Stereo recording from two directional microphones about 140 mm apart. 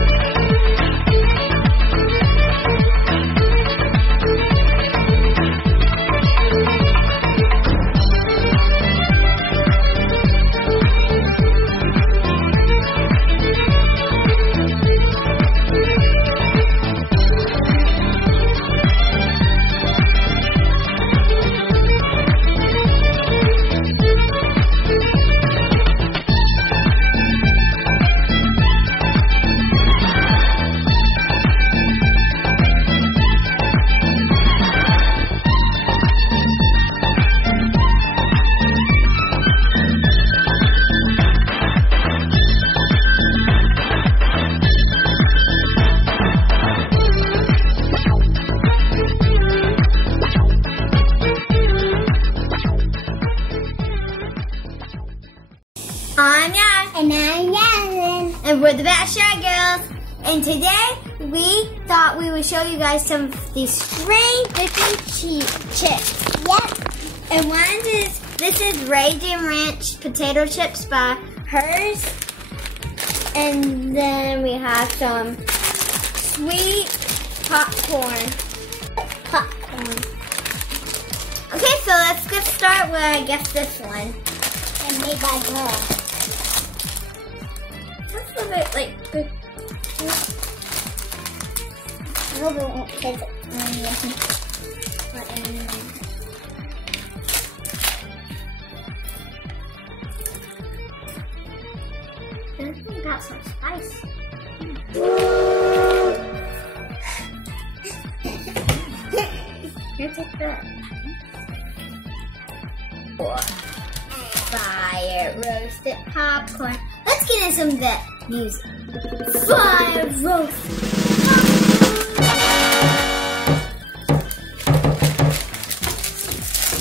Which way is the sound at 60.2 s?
20° left (ahead or behind).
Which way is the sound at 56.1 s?
15° left (ahead or behind).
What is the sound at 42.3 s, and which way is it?
Music, centre (ahead or behind).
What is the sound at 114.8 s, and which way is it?
Speech, 25° left (ahead or behind).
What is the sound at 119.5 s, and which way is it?
Speech, 20° left (ahead or behind).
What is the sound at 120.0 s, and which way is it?
Music, centre (ahead or behind).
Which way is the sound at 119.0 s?
Centre (ahead or behind).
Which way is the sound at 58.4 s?
5° left (ahead or behind).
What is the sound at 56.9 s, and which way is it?
Child singing, 15° right (ahead or behind).